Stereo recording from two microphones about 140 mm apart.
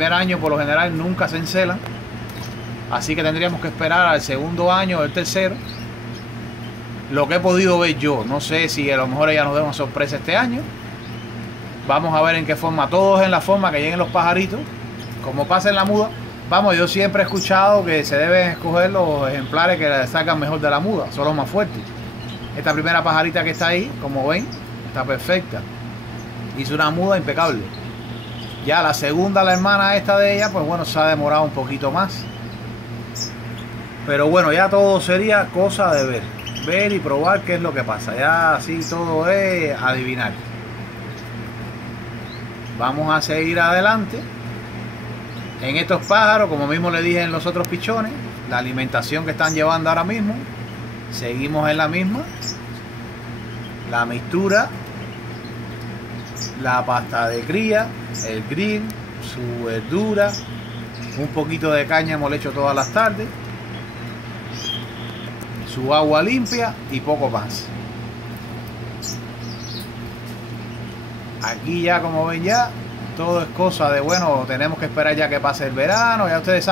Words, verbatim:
El primer año por lo general nunca se encelan, así que tendríamos que esperar al segundo año o el tercero. Lo que he podido ver yo, no sé si a lo mejor ella nos dé una sorpresa este año. Vamos a ver en qué forma, todos en la forma que lleguen los pajaritos, como pasa en la muda. Vamos, yo siempre he escuchado que se deben escoger los ejemplares que sacan mejor de la muda, son los más fuertes. Esta primera pajarita que está ahí, como ven, está perfecta. Hizo una muda impecable. Ya la segunda, la hermana esta de ella, pues bueno, se ha demorado un poquito más. Pero bueno, ya todo sería cosa de ver. Ver y probar qué es lo que pasa. Ya así todo es adivinar. Vamos a seguir adelante. En estos pájaros, como mismo le dije en los otros pichones, la alimentación que están llevando ahora mismo, seguimos en la misma. La mixtura, la pasta de cría, el grill, su verdura, un poquito de caña hemos hecho todas las tardes, su agua limpia y poco más. Aquí ya, como ven, ya todo es cosa de, bueno, tenemos que esperar ya que pase el verano, ya ustedes saben.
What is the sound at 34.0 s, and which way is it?
Speech, 5° left (ahead or behind).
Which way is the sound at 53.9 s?
5° left (ahead or behind).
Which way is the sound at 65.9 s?
10° left (ahead or behind).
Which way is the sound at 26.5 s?
15° left (ahead or behind).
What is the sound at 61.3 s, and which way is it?
Speech, 5° right (ahead or behind).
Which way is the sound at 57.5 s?
5° right (ahead or behind).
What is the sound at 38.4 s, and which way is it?
Speech, 10° left (ahead or behind).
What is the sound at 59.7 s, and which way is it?
Speech, 5° right (ahead or behind).